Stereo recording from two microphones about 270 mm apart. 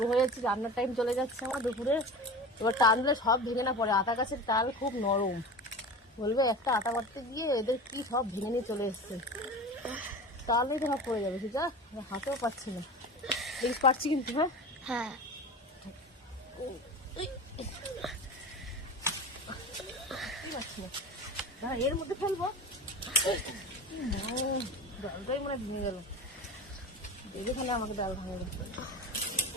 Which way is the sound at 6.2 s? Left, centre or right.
Centre.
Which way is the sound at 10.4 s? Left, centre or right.
Centre.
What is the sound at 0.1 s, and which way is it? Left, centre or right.
Speech, centre.